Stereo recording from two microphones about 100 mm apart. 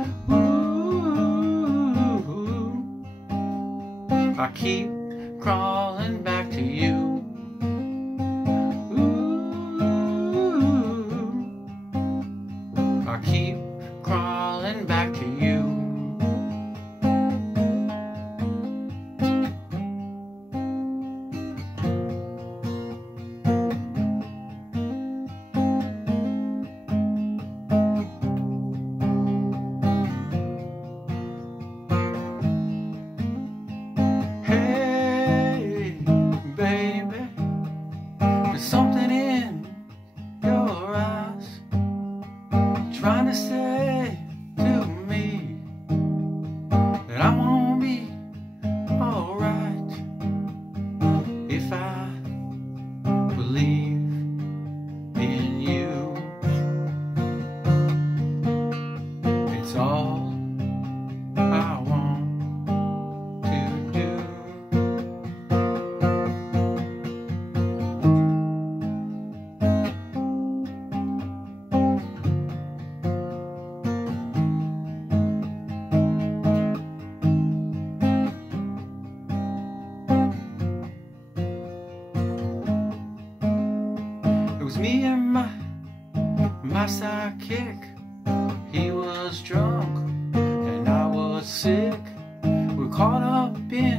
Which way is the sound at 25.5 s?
25° right (ahead or behind).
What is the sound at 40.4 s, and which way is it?
Music, 5° right (ahead or behind).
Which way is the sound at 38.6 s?
Centre (ahead or behind).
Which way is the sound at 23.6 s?
30° right (ahead or behind).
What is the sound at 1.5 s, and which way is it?
Music, 5° right (ahead or behind).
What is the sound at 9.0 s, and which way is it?
Music, centre (ahead or behind).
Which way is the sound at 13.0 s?
5° right (ahead or behind).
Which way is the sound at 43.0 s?
5° right (ahead or behind).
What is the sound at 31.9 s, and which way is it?
Music, 30° right (ahead or behind).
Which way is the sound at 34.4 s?
5° right (ahead or behind).